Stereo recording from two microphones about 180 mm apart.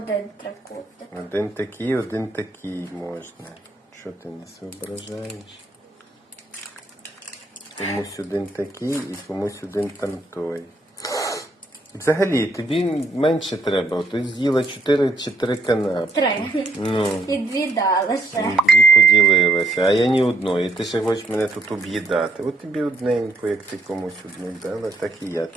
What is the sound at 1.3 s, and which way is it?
Speech, 15° left (ahead or behind).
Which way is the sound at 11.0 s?
20° left (ahead or behind).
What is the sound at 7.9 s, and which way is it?
Speech, 15° left (ahead or behind).